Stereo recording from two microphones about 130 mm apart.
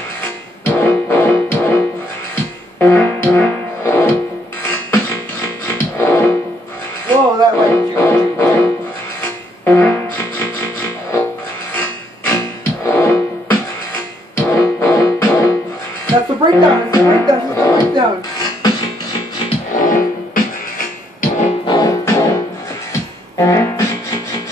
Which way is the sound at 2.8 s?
15° left (ahead or behind).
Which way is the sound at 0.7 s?
15° left (ahead or behind).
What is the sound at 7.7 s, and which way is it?
Music, 15° left (ahead or behind).